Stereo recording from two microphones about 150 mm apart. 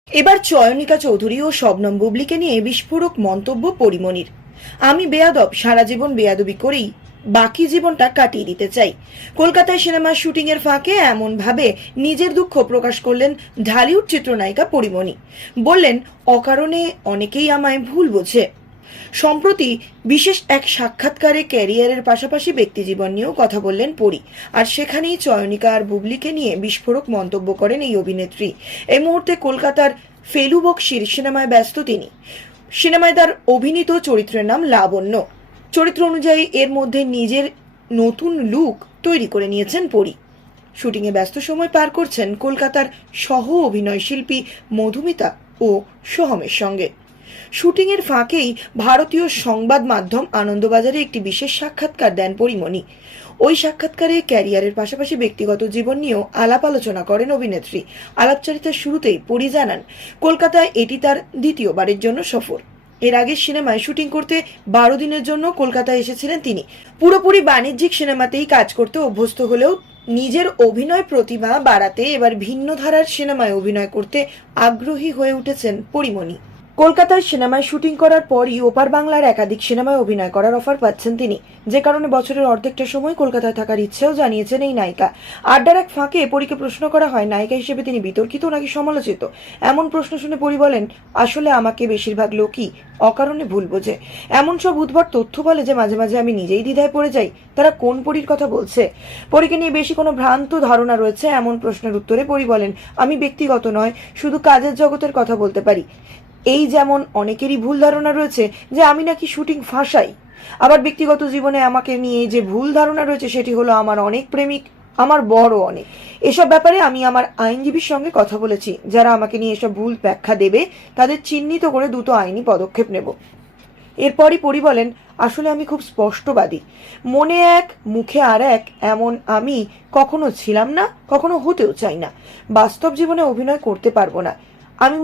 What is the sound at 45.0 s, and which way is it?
Speech, 60° right (ahead or behind).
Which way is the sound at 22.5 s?
60° right (ahead or behind).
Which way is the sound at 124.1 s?
40° right (ahead or behind).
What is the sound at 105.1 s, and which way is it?
A woman's voice, 15° right (ahead or behind).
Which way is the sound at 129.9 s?
25° right (ahead or behind).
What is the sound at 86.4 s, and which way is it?
Speech, 50° right (ahead or behind).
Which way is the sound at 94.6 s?
10° right (ahead or behind).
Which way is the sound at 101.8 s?
40° right (ahead or behind).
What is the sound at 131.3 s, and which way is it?
Speech, 30° right (ahead or behind).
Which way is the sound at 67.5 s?
55° right (ahead or behind).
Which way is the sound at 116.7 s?
15° right (ahead or behind).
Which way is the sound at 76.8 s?
20° right (ahead or behind).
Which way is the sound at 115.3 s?
30° right (ahead or behind).